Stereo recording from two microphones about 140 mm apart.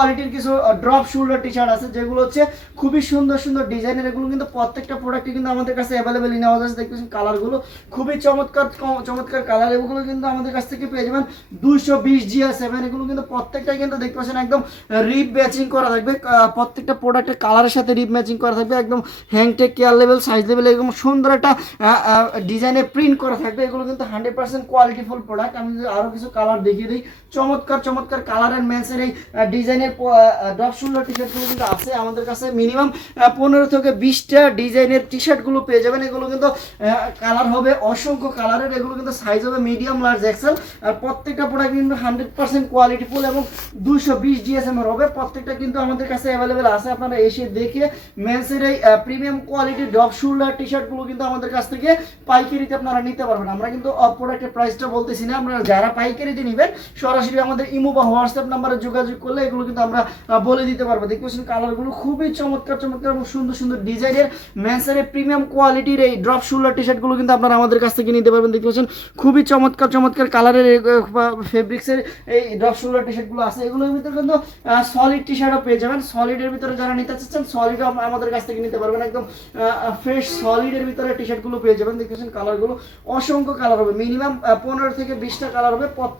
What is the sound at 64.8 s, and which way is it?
Speech, 15° left (ahead or behind).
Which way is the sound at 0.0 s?
5° right (ahead or behind).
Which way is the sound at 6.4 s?
Centre (ahead or behind).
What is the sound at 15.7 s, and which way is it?
Speech, 25° left (ahead or behind).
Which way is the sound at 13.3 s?
Centre (ahead or behind).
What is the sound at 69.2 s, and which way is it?
Speech, 5° left (ahead or behind).